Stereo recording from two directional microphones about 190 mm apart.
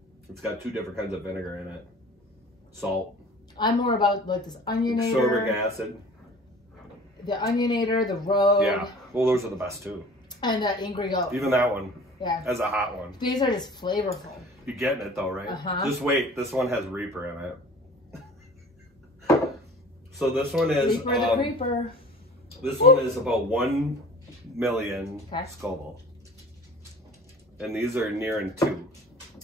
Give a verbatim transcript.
It's got two different kinds of vinegar in it. Salt. I'm more about like this Onionator. Sorbic acid. The Onionator, the Rogue. Yeah. Well, those are the best too. And that Angry Goat. Even that one. Yeah. As a hot one. These are just flavorful. You're getting it though, right? Uh-huh. Just wait. This one has Reaper in it. So this one is... Reaper um, the Reaper. This Woo. one is about one million okay. Scoville. And these are near in two.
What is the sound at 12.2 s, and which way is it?
Speech, 25° left (ahead or behind).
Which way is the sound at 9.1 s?
15° right (ahead or behind).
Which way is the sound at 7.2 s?
20° left (ahead or behind).